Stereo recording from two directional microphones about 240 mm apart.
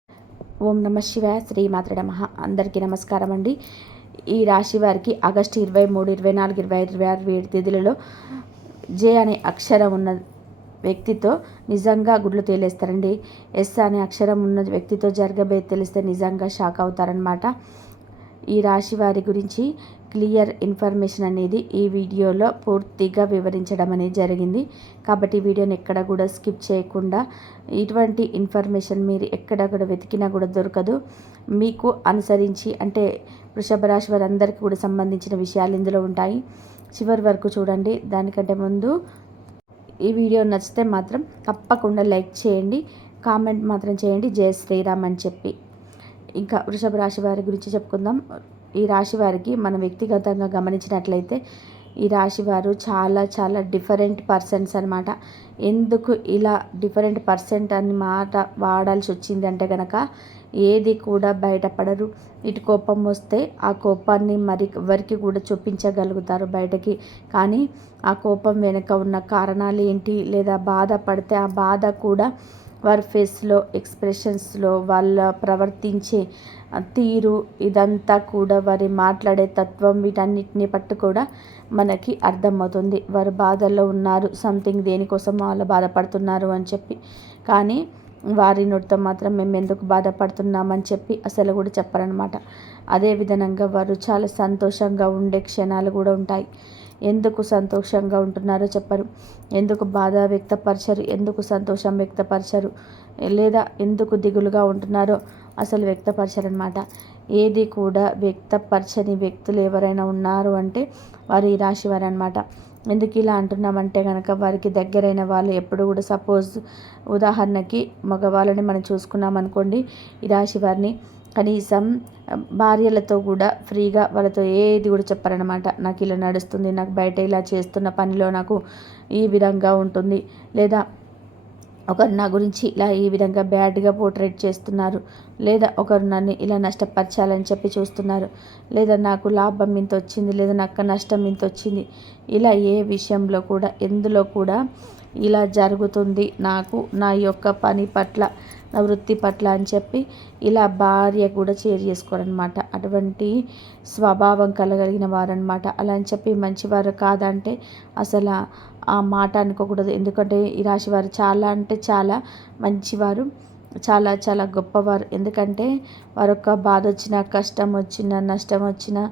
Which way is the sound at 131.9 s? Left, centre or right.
Centre.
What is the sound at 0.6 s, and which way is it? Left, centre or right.
A woman's voice, centre.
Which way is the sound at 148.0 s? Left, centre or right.
Centre.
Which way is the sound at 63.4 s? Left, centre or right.
Centre.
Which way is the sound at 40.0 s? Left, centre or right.
Centre.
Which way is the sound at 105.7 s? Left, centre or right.
Centre.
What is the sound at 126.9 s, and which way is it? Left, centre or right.
A woman's voice, centre.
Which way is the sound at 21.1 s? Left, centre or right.
Centre.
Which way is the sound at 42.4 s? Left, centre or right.
Centre.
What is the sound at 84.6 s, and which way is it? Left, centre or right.
A woman's voice, centre.